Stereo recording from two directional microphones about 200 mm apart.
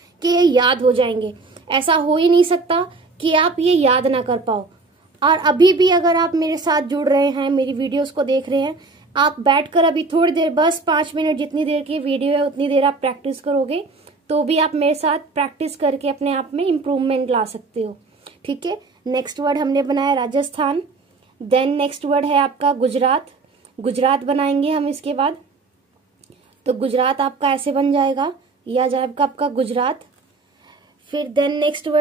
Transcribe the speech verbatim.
कि ये याद हो जाएंगे। ऐसा हो ही नहीं सकता कि आप ये याद ना कर पाओ। और अभी भी अगर आप मेरे साथ जुड़ रहे हैं, मेरी वीडियोस को देख रहे हैं, आप बैठकर अभी थोड़ी देर, बस पांच मिनट जितनी देर की वीडियो है उतनी देर आप प्रैक्टिस करोगे तो भी आप मेरे साथ प्रैक्टिस करके अपने आप में इम्प्रूवमेंट ला सकते हो। ठीक है, नेक्स्ट वर्ड हमने बनाया राजस्थान। देन नेक्स्ट वर्ड है आपका गुजरात। गुजरात बनाएंगे हम इसके बाद। तो गुजरात आपका ऐसे बन जाएगा, यह आ जाएगा आपका गुजरात। फिर देन नेक्स्ट वर्ड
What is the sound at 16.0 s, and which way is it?
A woman's voice, 30° right (ahead or behind).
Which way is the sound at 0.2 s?
20° right (ahead or behind).